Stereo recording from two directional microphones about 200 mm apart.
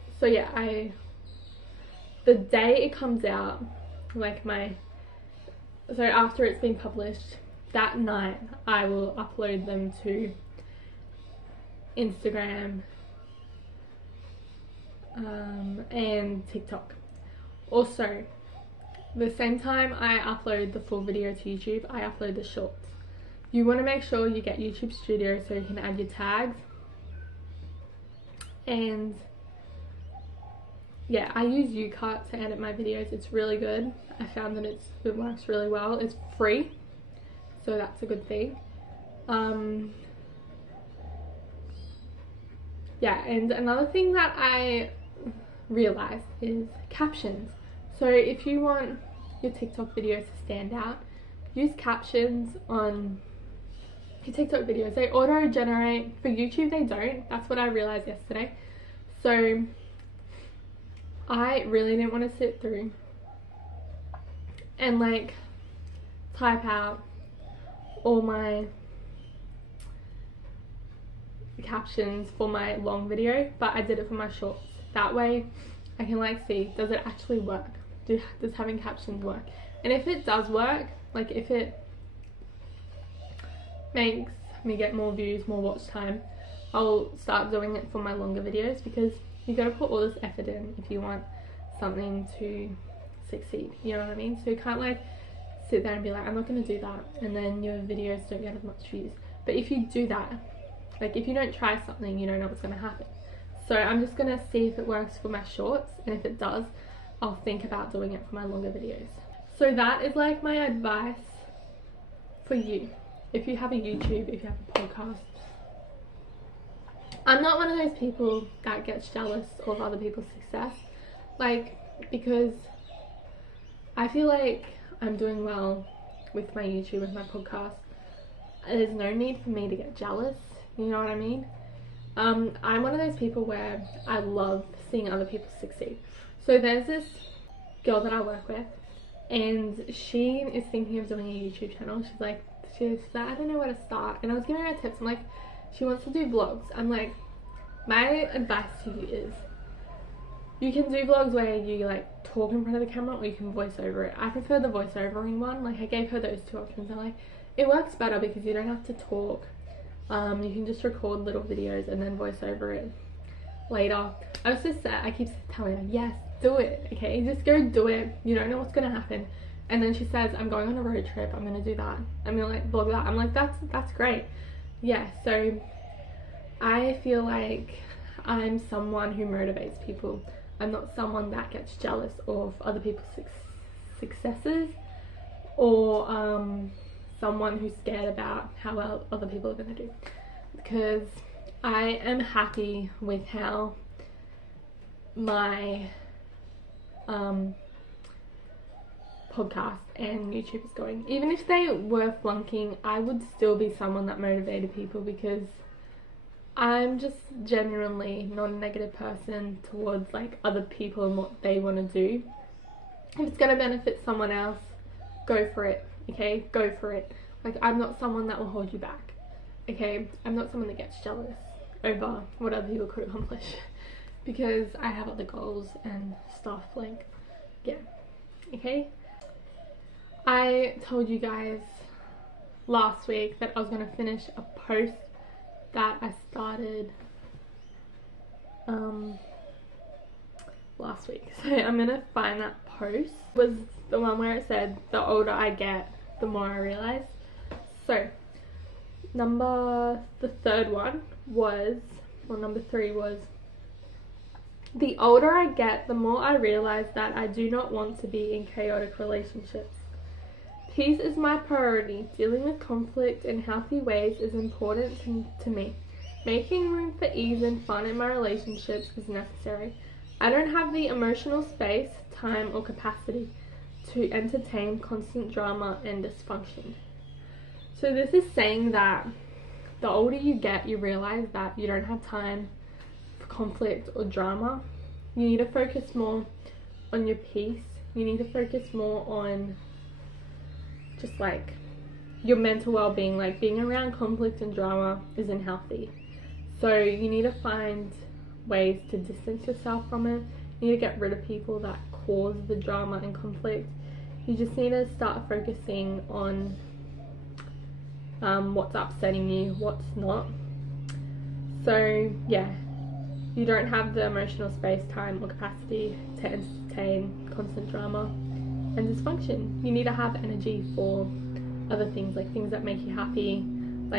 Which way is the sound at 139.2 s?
5° left (ahead or behind).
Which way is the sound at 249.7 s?
5° left (ahead or behind).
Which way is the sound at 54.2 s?
Centre (ahead or behind).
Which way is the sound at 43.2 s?
Centre (ahead or behind).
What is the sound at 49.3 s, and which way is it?
A woman's voice, centre (ahead or behind).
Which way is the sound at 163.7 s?
5° left (ahead or behind).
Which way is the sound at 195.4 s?
Centre (ahead or behind).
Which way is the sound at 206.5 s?
Centre (ahead or behind).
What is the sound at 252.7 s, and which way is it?
A woman's voice, 20° left (ahead or behind).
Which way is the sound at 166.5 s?
Centre (ahead or behind).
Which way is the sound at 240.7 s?
Centre (ahead or behind).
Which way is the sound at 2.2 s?
Centre (ahead or behind).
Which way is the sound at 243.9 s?
15° left (ahead or behind).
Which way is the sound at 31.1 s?
Centre (ahead or behind).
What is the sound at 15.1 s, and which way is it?
A woman's voice, centre (ahead or behind).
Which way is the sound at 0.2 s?
Centre (ahead or behind).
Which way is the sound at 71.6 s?
Centre (ahead or behind).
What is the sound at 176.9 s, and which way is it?
Speech, 5° left (ahead or behind).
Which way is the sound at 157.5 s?
5° left (ahead or behind).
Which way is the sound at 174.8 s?
5° left (ahead or behind).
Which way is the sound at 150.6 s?
5° left (ahead or behind).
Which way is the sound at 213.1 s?
Centre (ahead or behind).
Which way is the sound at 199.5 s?
Centre (ahead or behind).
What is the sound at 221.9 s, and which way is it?
A woman's voice, centre (ahead or behind).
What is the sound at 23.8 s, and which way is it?
A woman's voice, 5° left (ahead or behind).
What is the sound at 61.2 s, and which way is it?
A woman's voice, centre (ahead or behind).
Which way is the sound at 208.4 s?
Centre (ahead or behind).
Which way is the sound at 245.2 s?
Centre (ahead or behind).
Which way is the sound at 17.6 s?
5° left (ahead or behind).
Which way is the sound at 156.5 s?
15° left (ahead or behind).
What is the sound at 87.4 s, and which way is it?
A woman's voice, centre (ahead or behind).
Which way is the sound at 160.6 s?
5° left (ahead or behind).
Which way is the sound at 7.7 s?
5° left (ahead or behind).